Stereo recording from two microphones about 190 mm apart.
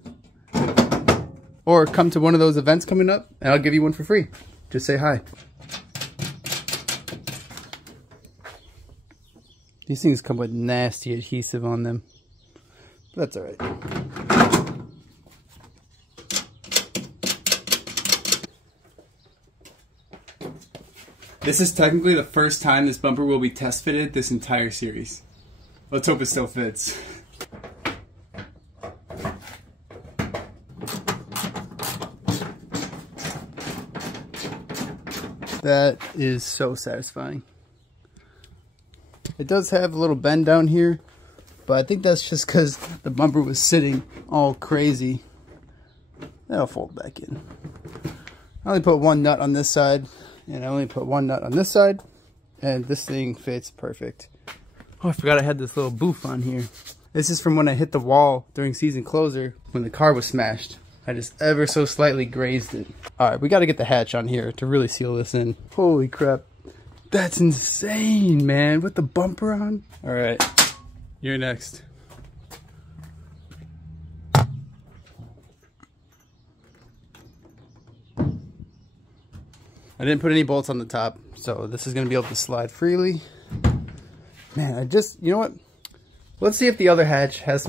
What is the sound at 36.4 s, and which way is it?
Speech, 10° right (ahead or behind).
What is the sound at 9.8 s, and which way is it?
Speech, 15° right (ahead or behind).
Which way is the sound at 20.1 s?
35° right (ahead or behind).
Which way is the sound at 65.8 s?
10° left (ahead or behind).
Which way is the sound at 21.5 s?
35° right (ahead or behind).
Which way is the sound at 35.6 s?
20° left (ahead or behind).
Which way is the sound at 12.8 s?
10° right (ahead or behind).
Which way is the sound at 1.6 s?
Centre (ahead or behind).